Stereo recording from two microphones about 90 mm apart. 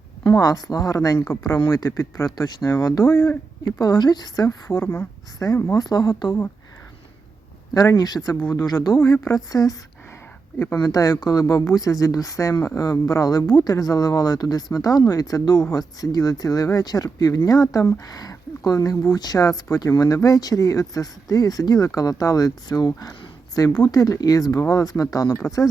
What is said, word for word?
Масло гарненько промити під проточною водою і положити все в форму. Все, масло готово. Раніше це був дуже довгий процес. Я пам'ятаю, коли бабуся з дідусем брали бутиль, заливали туди сметану, і це довго сиділи цілий вечір, півдня там, коли в них був час, потім вони ввечері, і оце сиділи, колотали цю, цей бутиль і збивали сметану. Процес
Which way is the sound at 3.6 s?
45° left (ahead or behind).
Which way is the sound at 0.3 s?
45° left (ahead or behind).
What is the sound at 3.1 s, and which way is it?
Speech, 25° left (ahead or behind).